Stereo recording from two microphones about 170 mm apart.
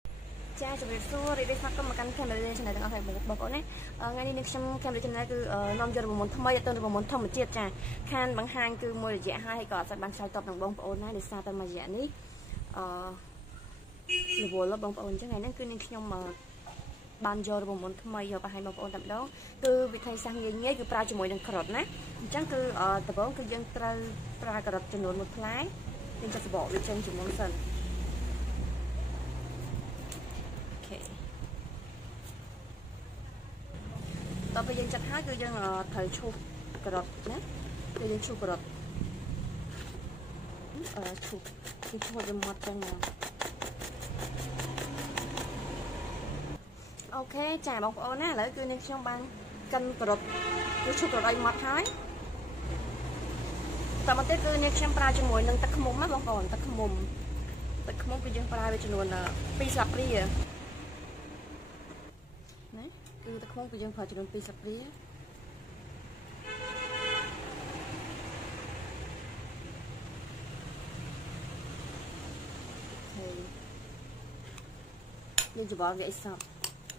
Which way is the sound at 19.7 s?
20° left (ahead or behind).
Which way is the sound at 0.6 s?
15° left (ahead or behind).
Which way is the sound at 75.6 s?
20° left (ahead or behind).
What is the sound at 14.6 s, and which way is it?
Speech, 10° left (ahead or behind).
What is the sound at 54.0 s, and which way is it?
Speech, 15° left (ahead or behind).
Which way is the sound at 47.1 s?
20° left (ahead or behind).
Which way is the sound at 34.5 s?
15° left (ahead or behind).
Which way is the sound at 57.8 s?
10° left (ahead or behind).